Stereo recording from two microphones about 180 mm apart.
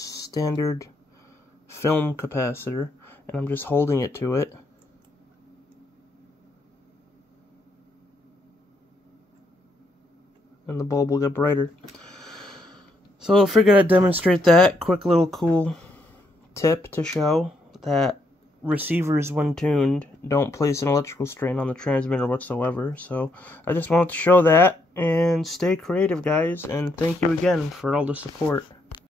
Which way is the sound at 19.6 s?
Centre (ahead or behind).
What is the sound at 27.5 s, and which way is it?
Speech, 5° right (ahead or behind).